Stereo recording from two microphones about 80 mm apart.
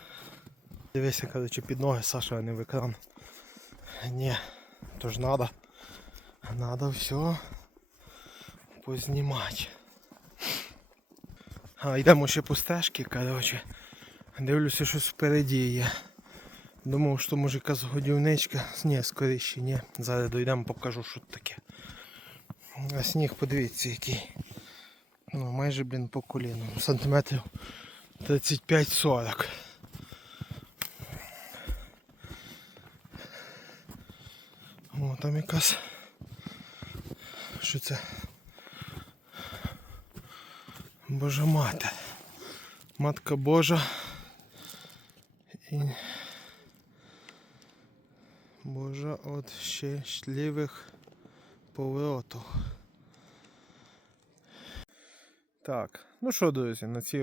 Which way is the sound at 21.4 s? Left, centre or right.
Right.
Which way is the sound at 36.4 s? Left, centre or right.
Right.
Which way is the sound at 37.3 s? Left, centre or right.
Right.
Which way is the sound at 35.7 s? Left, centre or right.
Right.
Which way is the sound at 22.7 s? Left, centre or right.
Right.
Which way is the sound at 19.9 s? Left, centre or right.
Right.